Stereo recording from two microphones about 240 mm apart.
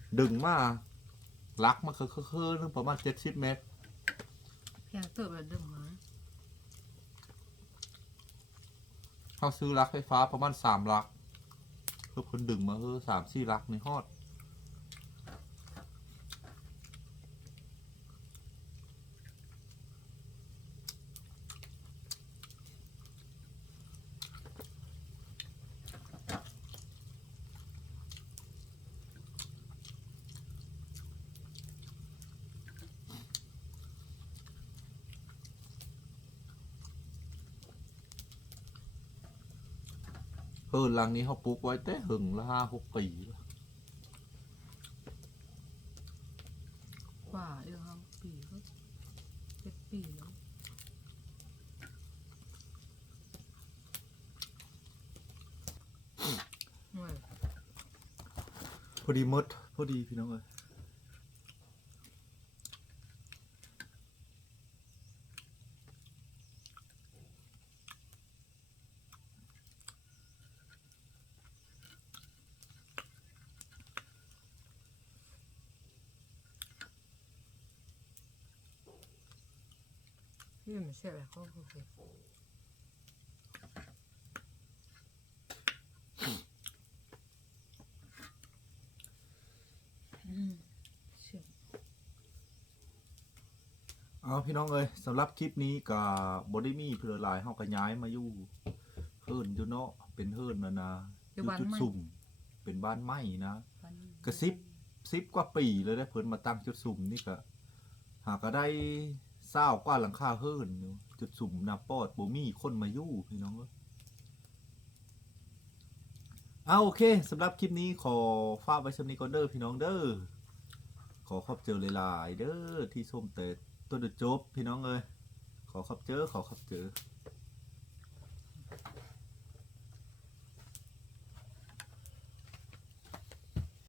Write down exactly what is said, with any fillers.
ดึงมาลักมาคือคือนึงประมาณเจ็ดสิบเมตรอยากเติบแบบดึงมาเขาซื้อลักไฟฟ้าประมาณสามลักเพื่อคนดึงมาเออสามสี่ลักในฮอดเออหลังนี้เขาปลูกไว้แต่หึงละห้าหกปีกว่าเออห้าปีก็เจ็ดปีแล้วพอดีมดพอดีพี่น้องเลยที่มันเสียแบบเขาคือเอาพี่น้องเลยสำหรับคลิปนี้กับบอดี้มี่เพื่อลายเขาก็ย้ายมาอยู่เฮิร์นอยู่เนาะเป็นเฮิร์นนะนะอยู่จุดสุ่มเป็นบ้านไม้นะกระซิบซิบกว่าปีเลยได้เพิ่นมาตั้งจุดสุ่มนี่ก็หากก็ได้เศร้ากว่าหลังคาเฮิร์นจุดสุ่มนาปอดโบมี่คนมาอยู่พี่น้องก็เอาโอเคสำหรับคลิปนี้ขอฝากไว้สำหรับนี้ก่อนเด้อพี่น้องเด้อขอขอบเจอหลายๆเด้อที่ชมแต่ตัวเดือดจบพี่น้องเลยขอขอบเจอขอขอบเจอ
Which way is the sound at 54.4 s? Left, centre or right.
Centre.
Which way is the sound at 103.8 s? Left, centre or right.
Centre.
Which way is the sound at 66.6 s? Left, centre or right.
Centre.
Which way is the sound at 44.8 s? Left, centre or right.
Centre.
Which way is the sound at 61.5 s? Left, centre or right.
Centre.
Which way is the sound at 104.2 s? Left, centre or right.
Centre.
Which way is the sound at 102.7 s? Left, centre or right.
Centre.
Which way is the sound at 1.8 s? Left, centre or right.
Centre.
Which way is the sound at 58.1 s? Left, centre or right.
Centre.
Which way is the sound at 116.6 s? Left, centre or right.
Centre.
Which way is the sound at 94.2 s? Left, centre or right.
Centre.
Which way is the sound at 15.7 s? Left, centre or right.
Centre.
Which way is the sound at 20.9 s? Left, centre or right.
Centre.